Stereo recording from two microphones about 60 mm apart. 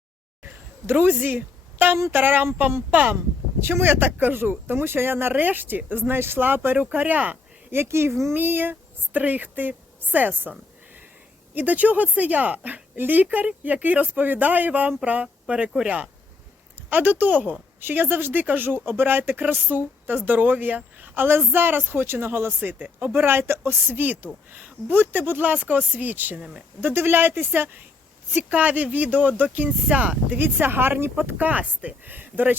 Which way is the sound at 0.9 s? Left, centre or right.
Right.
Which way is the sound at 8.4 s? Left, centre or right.
Right.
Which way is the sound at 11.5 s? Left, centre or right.
Right.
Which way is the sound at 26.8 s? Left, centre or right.
Right.